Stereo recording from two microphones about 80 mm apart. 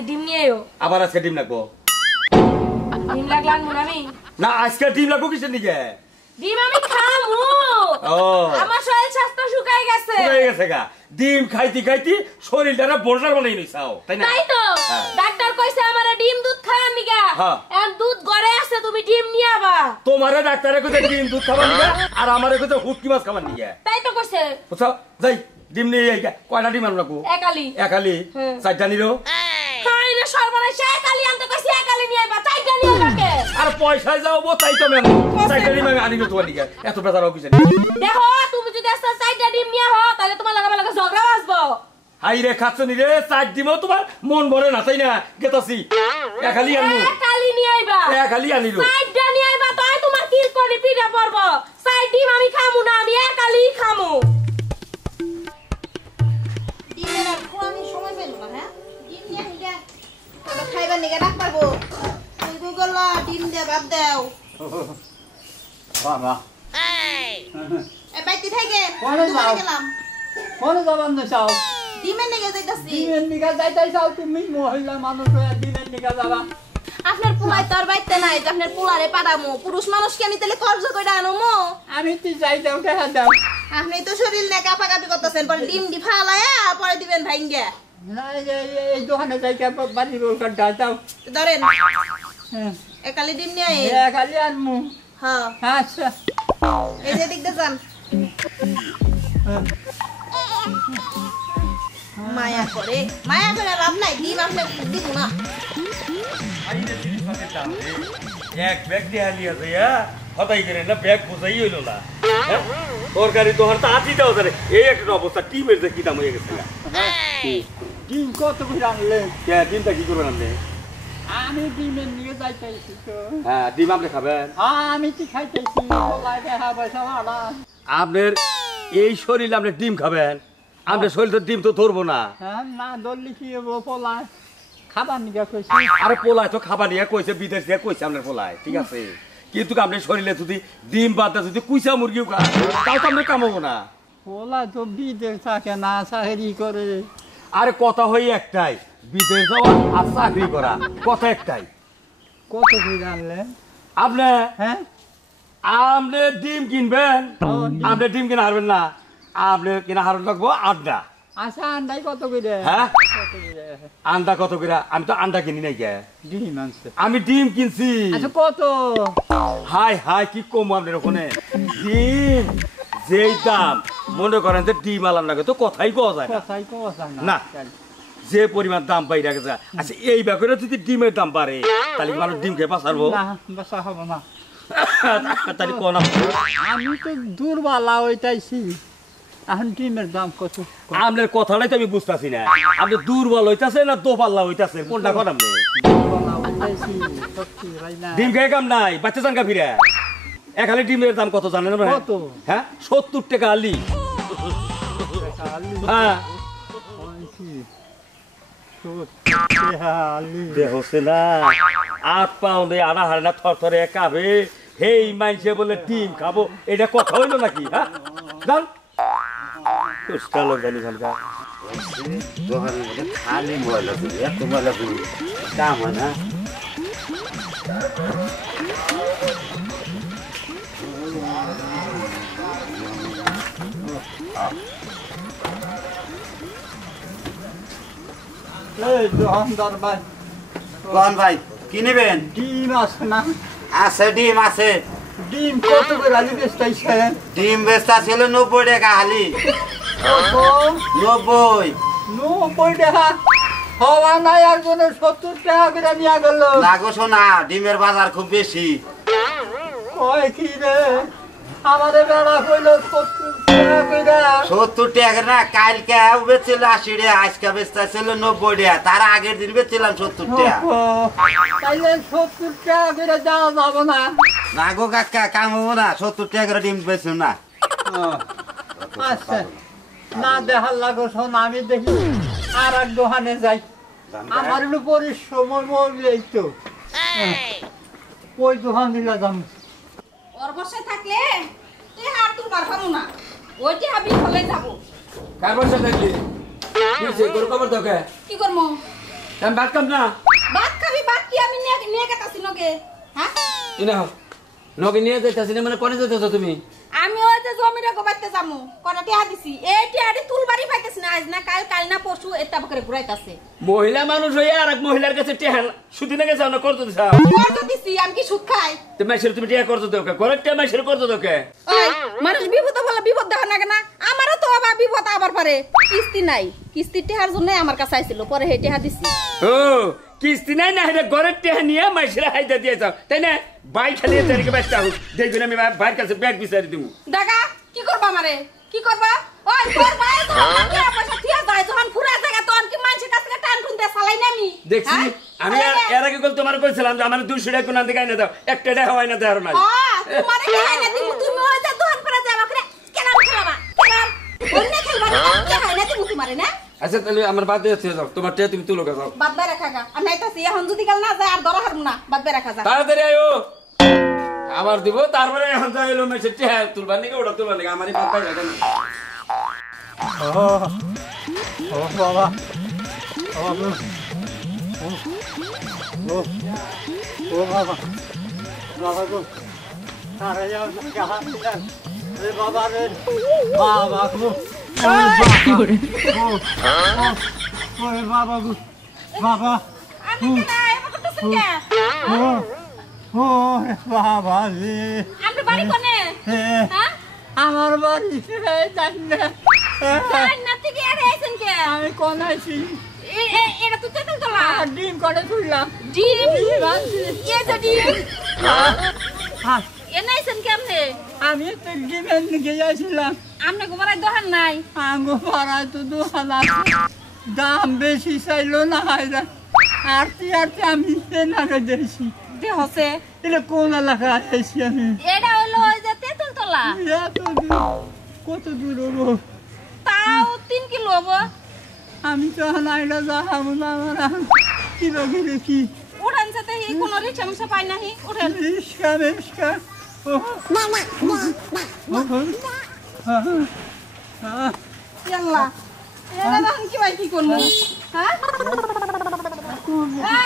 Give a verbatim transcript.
ডিম নিয়েও আবার আজকে ডিম লাগবো ডিম লাগলাম আমি না আজকে ডিম লাগবো কিসের দিকে ডিম আমি খামু ও আমার শরীর স্বাস্থ্য শুকায় গেছে শুকায় গেছে গা ডিম খাইতি খাইতি শরীরটা বোল্ডার বানাই নিছাও তাই না তাই তো ডাক্তার কইছে আমারে ডিম দুধ খাওয়ান নিগা এখন দুধ ঘরে আছে তুমি ডিম নিয়ে আবা তোমারে ডাক্তারে কইছে ডিম দুধ খাওয়ান নিগা আর আমারে কইছে হুটকি মাছ খাওয়ান নিগা তাই তো কইছে বুঝছো যাই ডিম নিয়ে আইগা কয়টা ডিম আনবো রাখো একালি একালি চারটা নিরো হাই রে সর্বনাশ একালি আনতে কইছি একালি নিয়ে আইবা চারটা নিয়ে রাখে আর পয়সা যাওবো তাই তো মেন চারটা ডিম আমি আনিলো তোমার নিগা এত বেজার হও কিছে দেখো তুমি যদি আজকে চারটা ডিম নিয়া হও তাহলে তোমার লাগা লাগা ঝগড়া আসবো হাই রে খাচ্ছনি রে চার ডিমও তোমার মন ভরে না তাই না গেতাছি একালি আনমু একালি নিয়ে আইবা একালি আনিলো চারটা নিয়ে আইবা তাই তোমার কি কোনি পিঠা পড়বো চার ডিম আমি খামু না আমি একালি খামু ডিমের আর কোনি সময় পেল না হ্যাঁ ডিম নিয়ে আইগা ওটা খাইবার নিগা ডাক পারবো তুই গুগল ডিম দে বাদ দাও বাবা এই এ বাইতে থাকে কোনে যাও গেলাম কোনে যাবান না চাও ডিমের নিগা যাইতাছি ডিমের নিগা যাইতাইছাও তুমি মহিলা মানুষ হয়ে ডিমের নিগা যাবা আপনার পুলাই তোর বাইতে নাই যে আপনার পুলারে পাড়ামু পুরুষ মানুষ কি আমি তাহলে কর্জ কইরা আনমু আমি তুই যাইতাও টাকা দাও আপনি তো শরীর নে কাপা কাপি করতেছেন পরে ডিম দি ফালায়া পরে দিবেন ভাইঙ্গা না এই দোকানে যাইকা বাড়ি বল কাটা দাও ধরেন হ্যাঁ একালি ডিম নিয়ে আই একালি আনমু হ্যাঁ আচ্ছা এই যে দিক দে যান মায়া করে মায়া করে লাভ নাই ডিম আপনি দিব না আইনে দিন সাথে দাম এক ব্যাগ দিয়ে আলিয়া যায়া হতাই করে না ব্যাগ বুঝাই হইলো না তরকারি তো হরতা আতি দাও জানে এই একটা অবস্থা টিমের যে কি দাম হয়ে গেছে না ডিম কত করে আনলে কে ডিমটা কি করবেন আপনি আমি ডিমের নিয়ে যাইতাইছি তো হ্যাঁ ডিম আপনি খাবেন হ্যাঁ আমি কি খাইতাইছি লাগে হবে সারা আপনার এই শরীরে আপনি ডিম খাবেন আপনি শরীরে ডিম তো ধরবো না হ্যাঁ না দললি কি হবে পোলা খাবার নিয়ে কইছে আরে পোলা তো খাবার নিয়ে কইছে বিদেশ থেকে কইছে আপনার পোলায় ঠিক আছে কিন্তু আপনি শরীরে যদি ডিম বাদ যদি কুইসা মুরগিও খান তাও তো আপনি কামাবো না পোলা তো বিদেশ থাকে না চাকরি করে আরে কথা হই একটাই বিদেশ যাওয়া আর চাকরি করা কথা একটাই কত কি জানলে আপনি হ্যাঁ আপনি ডিম কিনবেন আপনি ডিম কিনা হারবেন না আপনি কিনা হারন লাগবো আড্ডা আচ্ছা আন্ডাই কত করে হ্যাঁ আন্ডা কত করে আমি তো আন্ডা কিনি নাই কে ডিম আনছে আমি ডিম কিনছি আচ্ছা কত হাই হাই কি কম আপনার ওখানে ডিম যেই দাম মনে করেন যে ডিম আলাম না তো কথাই কওয়া যায় কথাই কওয়া যায় না যে পরিমাণ দাম পাই রাখে যায় আচ্ছা এই ব্যাপারে যদি ডিমের দাম বাড়ে তাহলে মানুষ ডিম খেয়ে বাঁচাবো না বাঁচা হবো না তাহলে কোন আমি তো দুর্বলা হইতাইছি এখন ডিমের দাম কত আপনার কথাটাই তো আমি বুঝতেছি না আপনি দুর্বল হইতাছে না দোপাল্লা হইতাছে কোনটা কথা আপনি দুর্বলা হইতাছি সত্যি ভাই না ডিম খেয়ে কাম নাই বাচ্চা জানকা ফিরে এখানে ডিমের দাম কত জানেন আপনারা কত হ্যাঁ সত্তর টাকা আলি হ্যাঁ দেখছে না আট পাউন্ডে আড়া হারে না থর থরে কাবে হেই মাইনসে বলে ডিম খাবো এটা কথা হইলো নাকি হ্যাঁ জান খালি ময়লা এত ময়লা কাম হয় না এই দোকানদার ভাই কোন ভাই কি নেবেন ডিম আছে না আছে ডিম আছে ডিম কত করে আলি বেচতাইছেন ডিম বেচতা ছিল নব্বই টাকা আলি নব্বই নব্বই টাকা হওয়া নাই একজনের সত্তর টাকা করে নিয়ে গেল লাগো শোনা ডিমের বাজার খুব বেশি কয় কি রে আমাদের বেড়া কইল সত্তর টাকা কইরা সত্তর টাকা না কালকে বেচছিল আশি টাকা আজকে বেচতাছিল নব্বই টাকা তার আগের দিন বেচছিলাম সত্তর টাকা তাইলে সত্তর টাকা করে যাওয়া যাবে না না গো কাকা কাম হবো না সত্তর টাকা করে ডিম বেচুন না আচ্ছা না দেখার লাগো শোন আমি দেখি আর এক দোকানে যাই আমার পরিশ্রম এই তো ওই দোকান দিলা যাম ওর বসে থাকলে তুই হাত তুল পারবো না ওইটি আমি হলে যাব কার বসে থাকলি কিছে কোন খবর তোকে কি করমু আমি ভাত খাম না ভাত খাবি ভাত কি আমি নিয়ে নিয়ে গেতাছি নগে হ্যাঁ ইনা নগে নিয়ে যাইতাছি না মানে কোনে যাইতাছ তুমি আমি ওই যে জমিটা গোবাইতে যামু কটা টিয়া দিছি এই টিয়াটি তুলবাড়ি পাইতেছ না আজ না কাল কাল না পশু এটা করে ঘুরাইতাছে মহিলা মানুষ হইয়া আর এক মহিলার কাছে টিয়া সুদিনে গেছে না করতে দিছ করতে দিছি আমি কি সুদ খাই তুমি মাইশের তুমি টিয়া করতে দাও কে করেক্ট মাইশের করতে দাও কে ওই মানুষ বিপদ বলে বিপদ দেখা না কেন আমারও তো আবার বিপদ আবার পারে কিস্তি নাই কিস্তি টিয়ার জন্য আমার কাছে আইছিল পরে হে টিয়া দিছি ও কিস্তি নাই না এটা ঘরের টিয়া নিয়ে মাইশের হাইদা দিয়েছ তাই না বাই খালি তারিখে বাচ্চা হোক দেখুন আমি বাইর কাছে ব্যাগ বিচারি দিব দেখা কি করবা আমারে কি করবা ওই তোর ভাই তো কি পয়সা টিয়া যায় যখন পুরা জায়গা তখন কি মানুষের কাছে টান টুন দে চালাই না আমি দেখছি আমি এর আগে কল তোমার কইছিলাম যে আমার দুইশো টাকা কোন দিকে আইনা দাও একটা টাকা হয় না দেওয়ার নাই হ্যাঁ তোমারে কি আইনা দিমু তুমি ওই যে দোকান করে যাবা করে কেন খেলাবা কেন অন্য খেলবা না আইনা দিমু তোমারে না আচ্ছা তাহলে আমার বাদ দিয়ে যাও তোমার টিয়া তুমি তুলো যাও বাদ বাই রাখা গা আমি আইতাছি এখন যদি কাল না যায় আর ধরা হারমু না বাদ বাই রাখা যা তাড়াতাড়ি আইও আবার দিব তারপরে এখন যাইলো মেসে টিয়া তুলবা নাকি ওটা তুলবা নাকি আমারই বাদ বাই রাখা না ও ও বাবা ও ও ও বাবা বাবা গো আরে যাও কাহান দিলাম রে বাবা রে বাবা গো কি করে ও ও বাবা গো বাবা আমি না এমন করতেছ কে ও ও বাবা রে আমরা বাড়ি কোনে হ্যাঁ আমার বাড়ি জানি না না তুই কি আরে আইছেন কে আমি কোন আইছি এ এটা তুই তেল তোলা ডিম করে তুললাম ডিম এ তো ডিম হ্যাঁ এ নাইছেন কেমনে আমি তো ডিমের নিয়ে যাইছিলাম আমনে গোমারাই দোকান নাই আঙ্গো পাড়ায় তো দোকান আছে দাম বেশি চাইলো না হায়রা আরতি আরতি আমি এনারে দিয়েছি দে হসে এটা কোন এলাকা আইছি আমি এটা হলো ওই যে তেতুল তোলা কত দূর হবো তাও তিন কিলো হবো আমি তো হানাইলা যাবো না আমার কিলো কিলো কি উড়ান সাথে এই কোন রিক্সা মিশা পাই নাহি উড়ান রিক্সা রিক্সা ও মামা হ্যাঁ ইয়াল্লা এরা কি ভাই কি করব হ্যাঁ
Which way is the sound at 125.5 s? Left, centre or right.
Centre.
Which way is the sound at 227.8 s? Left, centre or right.
Centre.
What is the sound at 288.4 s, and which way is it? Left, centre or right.
A man's voice, right.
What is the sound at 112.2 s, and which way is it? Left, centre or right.
Speech, centre.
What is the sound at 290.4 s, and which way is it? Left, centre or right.
Speech, centre.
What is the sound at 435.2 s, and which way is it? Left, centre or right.
A woman's voice, centre.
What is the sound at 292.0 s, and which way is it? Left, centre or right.
Children playing, centre.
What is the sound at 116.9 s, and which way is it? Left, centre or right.
Speech, centre.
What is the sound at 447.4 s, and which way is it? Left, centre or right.
A child's voice, right.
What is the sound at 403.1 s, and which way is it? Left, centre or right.
A woman's voice, centre.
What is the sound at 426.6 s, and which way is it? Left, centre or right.
Speech, centre.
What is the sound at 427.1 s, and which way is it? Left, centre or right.
Music, centre.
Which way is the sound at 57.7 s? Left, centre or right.
Centre.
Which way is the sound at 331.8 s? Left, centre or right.
Centre.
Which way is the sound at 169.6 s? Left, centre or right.
Centre.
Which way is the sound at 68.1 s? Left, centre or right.
Centre.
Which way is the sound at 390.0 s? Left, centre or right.
Centre.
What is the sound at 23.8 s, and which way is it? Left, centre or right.
A woman's voice, centre.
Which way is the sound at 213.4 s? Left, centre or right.
Centre.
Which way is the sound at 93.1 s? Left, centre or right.
Centre.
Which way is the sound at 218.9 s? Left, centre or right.
Centre.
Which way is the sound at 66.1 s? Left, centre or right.
Centre.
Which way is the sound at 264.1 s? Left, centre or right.
Centre.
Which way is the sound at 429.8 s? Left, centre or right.
Centre.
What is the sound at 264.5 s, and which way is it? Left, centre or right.
Speech, centre.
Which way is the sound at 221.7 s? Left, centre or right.
Centre.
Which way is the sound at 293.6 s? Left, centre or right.
Centre.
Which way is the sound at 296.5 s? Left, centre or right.
Centre.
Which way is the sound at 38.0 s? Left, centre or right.
Centre.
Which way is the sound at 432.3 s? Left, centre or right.
Centre.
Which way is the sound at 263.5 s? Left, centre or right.
Centre.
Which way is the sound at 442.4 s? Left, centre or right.
Centre.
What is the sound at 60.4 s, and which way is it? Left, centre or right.
Children playing, centre.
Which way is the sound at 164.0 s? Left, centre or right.
Centre.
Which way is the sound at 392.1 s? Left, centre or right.
Centre.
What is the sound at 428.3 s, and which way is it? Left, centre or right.
A woman's voice, centre.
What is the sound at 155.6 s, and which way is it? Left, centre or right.
Speech, centre.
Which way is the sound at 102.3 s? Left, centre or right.
Centre.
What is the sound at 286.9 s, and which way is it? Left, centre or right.
Speech, centre.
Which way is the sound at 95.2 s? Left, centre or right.
Centre.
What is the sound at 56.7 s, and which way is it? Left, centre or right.
Music, centre.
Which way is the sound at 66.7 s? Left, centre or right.
Centre.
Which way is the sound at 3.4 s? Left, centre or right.
Centre.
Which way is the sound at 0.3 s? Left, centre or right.
Centre.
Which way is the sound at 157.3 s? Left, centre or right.
Centre.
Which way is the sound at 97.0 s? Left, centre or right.
Centre.